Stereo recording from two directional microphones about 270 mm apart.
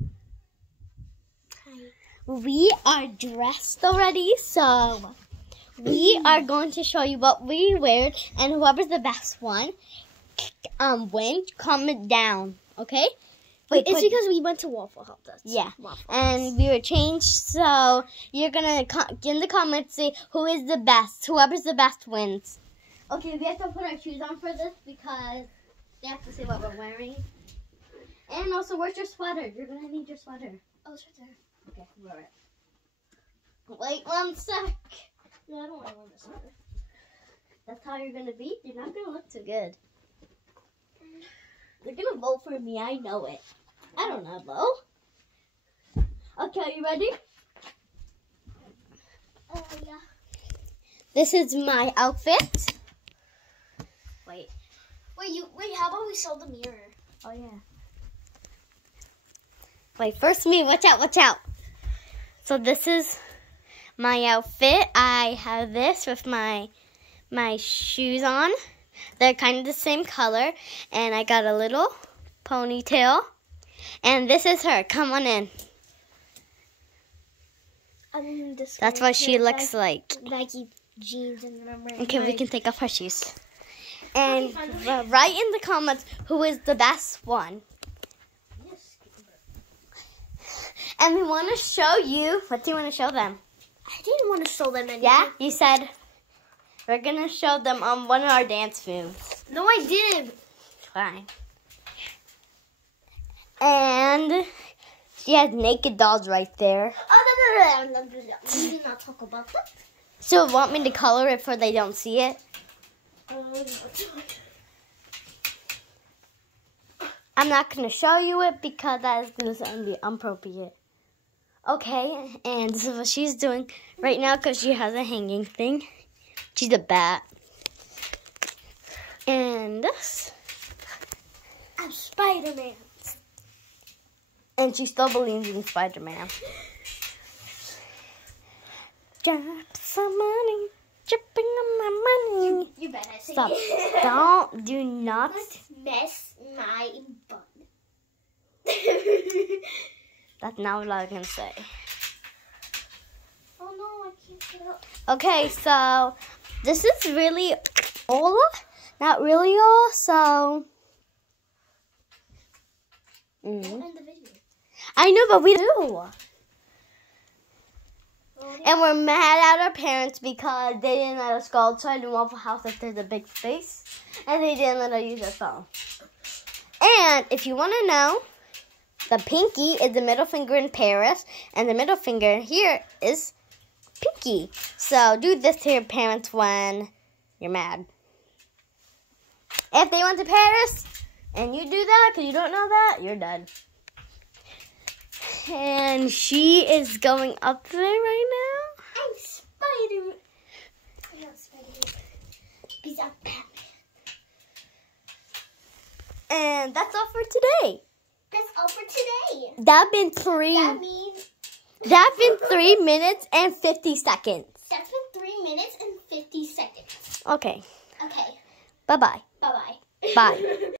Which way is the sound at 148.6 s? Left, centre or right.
Left.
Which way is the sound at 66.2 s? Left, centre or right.
Centre.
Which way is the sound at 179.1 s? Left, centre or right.
Centre.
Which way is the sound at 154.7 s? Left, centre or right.
Centre.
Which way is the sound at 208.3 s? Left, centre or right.
Left.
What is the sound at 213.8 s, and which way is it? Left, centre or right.
A child's voice, centre.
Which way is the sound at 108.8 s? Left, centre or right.
Left.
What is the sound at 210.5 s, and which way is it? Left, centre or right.
A child's voice, left.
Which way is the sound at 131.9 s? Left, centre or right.
Centre.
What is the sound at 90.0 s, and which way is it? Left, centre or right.
Dog, centre.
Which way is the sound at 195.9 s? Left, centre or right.
Centre.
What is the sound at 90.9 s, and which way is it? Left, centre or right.
A child's voice, centre.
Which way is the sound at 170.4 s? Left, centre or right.
Centre.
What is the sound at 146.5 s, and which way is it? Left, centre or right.
Speech, left.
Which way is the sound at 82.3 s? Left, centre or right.
Centre.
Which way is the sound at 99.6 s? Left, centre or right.
Centre.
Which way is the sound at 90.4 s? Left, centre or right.
Centre.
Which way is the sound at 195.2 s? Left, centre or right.
Centre.